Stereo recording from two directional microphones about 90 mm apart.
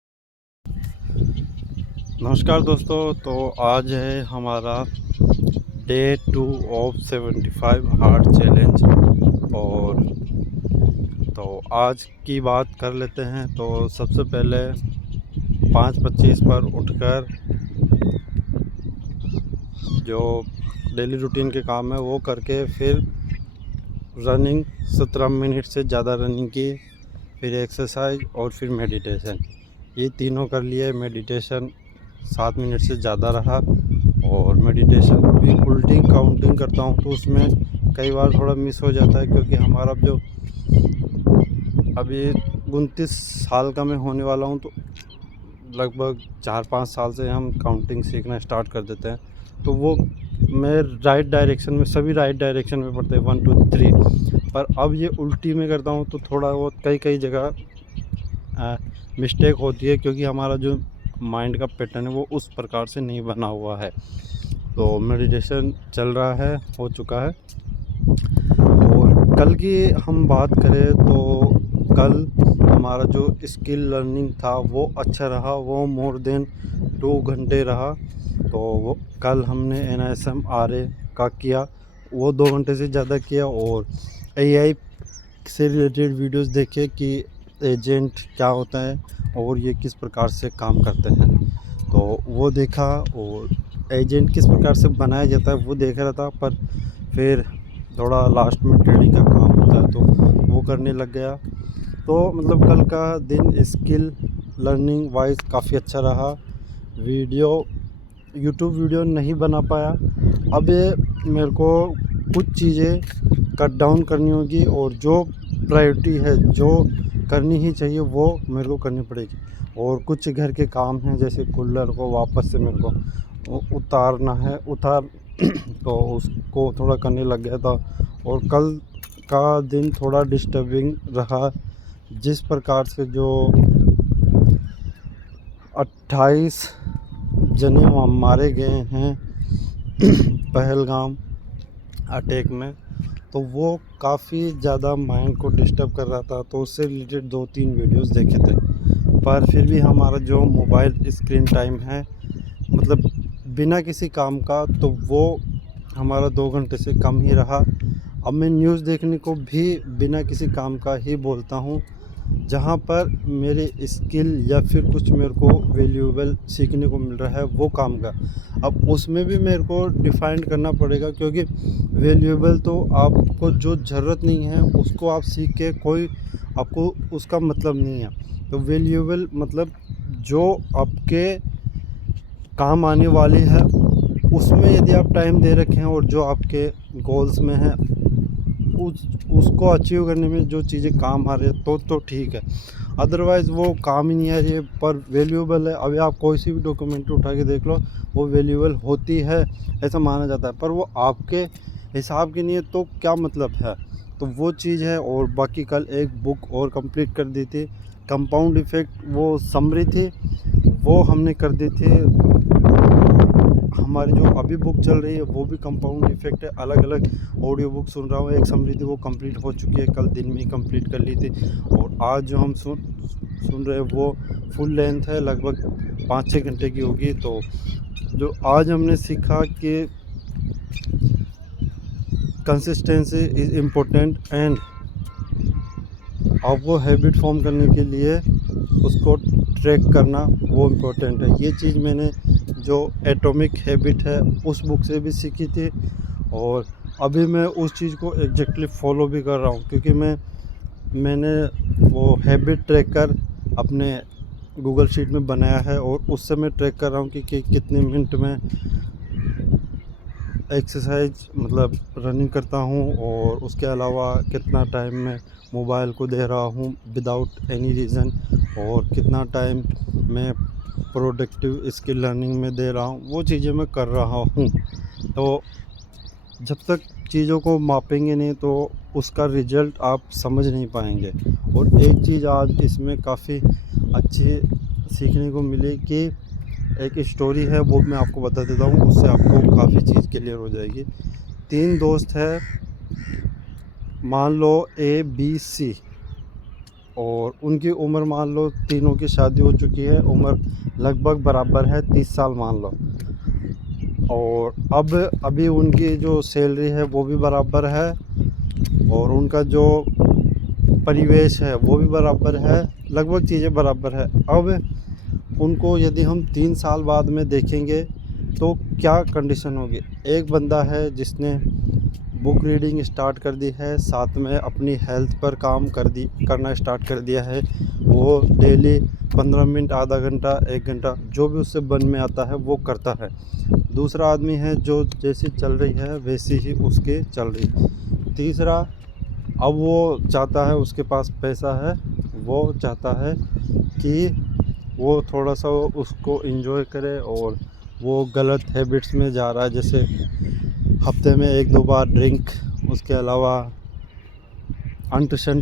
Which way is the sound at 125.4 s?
50° right (ahead or behind).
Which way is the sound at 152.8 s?
35° right (ahead or behind).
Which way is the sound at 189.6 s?
40° right (ahead or behind).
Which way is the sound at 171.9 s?
40° right (ahead or behind).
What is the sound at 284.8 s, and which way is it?
Speech, 35° right (ahead or behind).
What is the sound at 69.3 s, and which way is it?
Speech, 25° right (ahead or behind).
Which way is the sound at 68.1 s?
25° right (ahead or behind).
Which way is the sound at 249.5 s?
35° right (ahead or behind).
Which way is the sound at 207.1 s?
35° right (ahead or behind).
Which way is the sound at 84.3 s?
30° right (ahead or behind).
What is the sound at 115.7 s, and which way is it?
Speech, 30° right (ahead or behind).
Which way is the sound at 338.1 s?
50° right (ahead or behind).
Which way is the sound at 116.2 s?
50° right (ahead or behind).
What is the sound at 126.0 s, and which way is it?
Speech, 35° right (ahead or behind).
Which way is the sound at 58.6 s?
20° right (ahead or behind).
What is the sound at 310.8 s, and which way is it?
Speech, 30° right (ahead or behind).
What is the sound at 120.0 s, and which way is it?
Speech, 40° right (ahead or behind).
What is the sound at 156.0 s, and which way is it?
Speech, 40° right (ahead or behind).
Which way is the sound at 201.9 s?
35° right (ahead or behind).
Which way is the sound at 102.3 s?
20° right (ahead or behind).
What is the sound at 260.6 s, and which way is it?
Speech, 35° right (ahead or behind).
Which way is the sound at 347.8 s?
55° right (ahead or behind).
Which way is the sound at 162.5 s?
35° right (ahead or behind).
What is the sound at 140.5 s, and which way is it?
Speech, 40° right (ahead or behind).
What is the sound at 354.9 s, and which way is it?
Speech, 40° right (ahead or behind).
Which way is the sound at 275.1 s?
20° right (ahead or behind).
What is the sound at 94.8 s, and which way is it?
Speech, 35° right (ahead or behind).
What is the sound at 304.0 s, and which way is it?
Speech, 35° right (ahead or behind).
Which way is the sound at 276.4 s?
30° right (ahead or behind).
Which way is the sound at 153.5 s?
40° right (ahead or behind).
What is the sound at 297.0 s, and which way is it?
Speech, 40° right (ahead or behind).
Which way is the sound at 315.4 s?
55° right (ahead or behind).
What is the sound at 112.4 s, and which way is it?
Speech, 40° right (ahead or behind).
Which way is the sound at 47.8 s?
30° right (ahead or behind).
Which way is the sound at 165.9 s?
45° right (ahead or behind).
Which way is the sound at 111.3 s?
25° right (ahead or behind).